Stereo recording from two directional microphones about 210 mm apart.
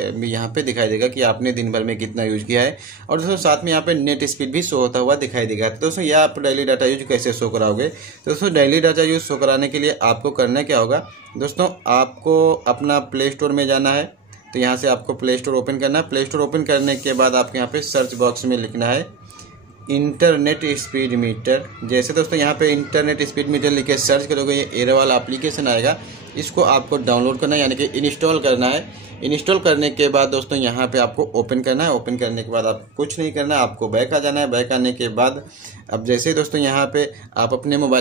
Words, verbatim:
यहाँ पे दिखाई देगा कि आपने दिन भर में कितना यूज किया है। और दोस्तों साथ में यहाँ पे नेट स्पीड भी शो होता हुआ दिखाई देगा। तो दोस्तों यह आप डेली डाटा यूज कैसे शो कराओगे? दोस्तों डेली डाटा यूज शो कराने के लिए आपको करना क्या होगा दोस्तों, आपको अपना प्ले स्टोर में जाना है। तो यहाँ से आपको प्ले स्टोर ओपन करना है। प्ले स्टोर ओपन करने के बाद आपको यहाँ पे सर्च बॉक्स में लिखना है इंटरनेट स्पीड मीटर। जैसे दोस्तों यहाँ पे इंटरनेट स्पीड मीटर लिख के सर्च करोगे ये एरो वाला एप्लीकेशन आएगा। इसको आपको डाउनलोड करना है यानी कि इंस्टॉल करना है। इंस्टॉल करने के बाद दोस्तों यहाँ पे आपको ओपन करना है। ओपन करने के बाद आप कुछ नहीं करना है, आपको बैक आ जाना है। बैक आने के बाद अब जैसे दोस्तों यहाँ पे आप अपने मोबाइल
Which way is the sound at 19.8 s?
45° right (ahead or behind).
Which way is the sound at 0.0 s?
40° right (ahead or behind).